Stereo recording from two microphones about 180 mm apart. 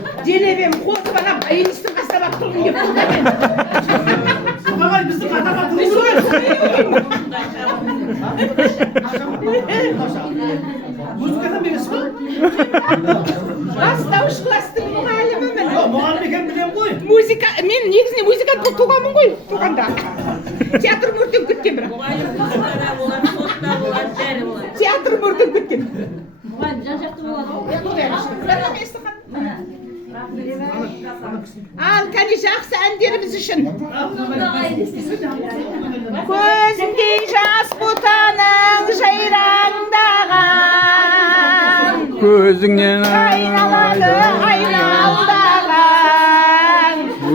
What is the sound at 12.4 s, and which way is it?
Speech, 10° right (ahead or behind).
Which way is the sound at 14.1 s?
35° left (ahead or behind).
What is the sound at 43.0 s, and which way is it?
Speech, 10° left (ahead or behind).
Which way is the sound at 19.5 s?
55° left (ahead or behind).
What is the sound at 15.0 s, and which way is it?
Chatter, 70° left (ahead or behind).